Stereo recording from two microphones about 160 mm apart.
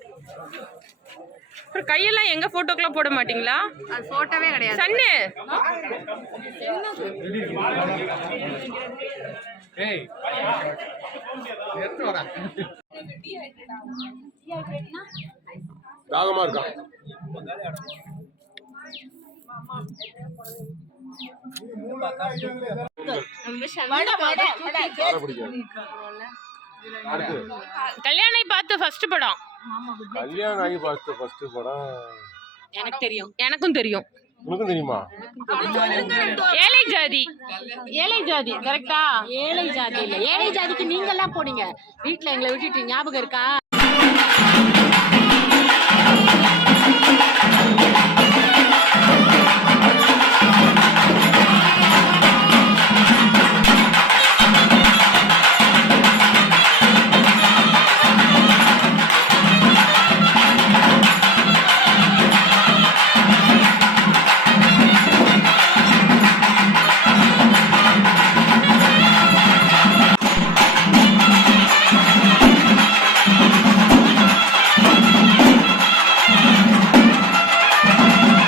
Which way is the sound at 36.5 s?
5° right (ahead or behind).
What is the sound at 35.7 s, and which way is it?
Speech, 90° left.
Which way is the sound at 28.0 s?
Centre (ahead or behind).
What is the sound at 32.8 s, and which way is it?
Speech, 40° left (ahead or behind).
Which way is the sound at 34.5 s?
30° left (ahead or behind).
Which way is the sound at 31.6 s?
15° left (ahead or behind).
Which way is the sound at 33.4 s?
Centre (ahead or behind).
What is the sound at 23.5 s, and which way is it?
Speech, 50° left (ahead or behind).